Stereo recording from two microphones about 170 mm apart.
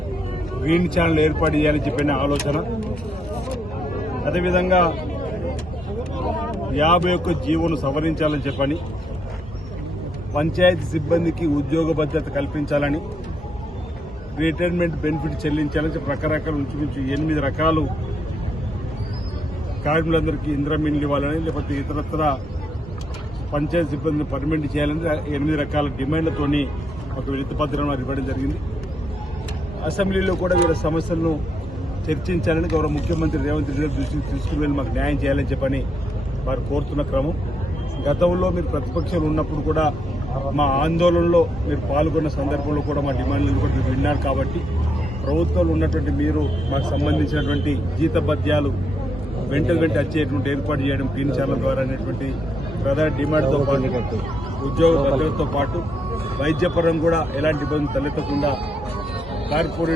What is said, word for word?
Green channel ఏర్పాటు చేయాలని చెప్పిన ఆలోచన. అదేవిధంగా యాభై ఒక్క జీవోను సవరించాలని చెప్పని, పంచాయతీ సిబ్బందికి ఉద్యోగ భద్రత కల్పించాలని, రిటైర్మెంట్ బెనిఫిట్ చెల్లించాలని చెప్పి రకరకాల ఇంచుమించు ఎనిమిది రకాలు కార్మికులందరికీ ఇంద్రమిన్లు ఇవ్వాలని, లేకపోతే ఇతరత్ర పంచాయతీ సిబ్బందిని పర్మనెంట్ చేయాలని ఎనిమిది రకాల డిమాండ్లతోని ఒక వినతిపత్రం ఇవ్వడం జరిగింది. అసెంబ్లీలో కూడా వీళ్ళ సమస్యలను చర్చించాలని గౌరవ ముఖ్యమంత్రి రేవంత్ రెడ్డి గారి దృష్టికి తీసుకుని వెళ్ళి మాకు న్యాయం చేయాలని చెప్పని వారు కోరుతున్న క్రమం. గతంలో మీరు ప్రతిపక్షంలో ఉన్నప్పుడు కూడా మా ఆందోళనలో మీరు పాల్గొన్న సందర్భంలో కూడా మా డిమాండ్లను కూడా మీరు విన్నారు. కాబట్టి ప్రభుత్వంలో ఉన్నటువంటి మీరు మాకు సంబంధించినటువంటి జీతభత్యాలు వెంట వెంట వచ్చేటువంటి ఏర్పాటు చేయడం గ్రీన్ ఛానల్ ద్వారా అనేటువంటి ప్రధాన డిమాండ్తో పాటు ఉద్యోగ భద్రతతో పాటు వైద్యపరం కూడా ఎలాంటి ఇబ్బంది తలెత్తకుండా కార్పొరేట్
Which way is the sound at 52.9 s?
Centre (ahead or behind).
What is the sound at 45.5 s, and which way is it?
Speech, centre (ahead or behind).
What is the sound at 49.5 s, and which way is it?
Speech, centre (ahead or behind).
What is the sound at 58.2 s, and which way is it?
Speech, 35° right (ahead or behind).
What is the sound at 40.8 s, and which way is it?
Speech, centre (ahead or behind).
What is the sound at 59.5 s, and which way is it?
Speech, centre (ahead or behind).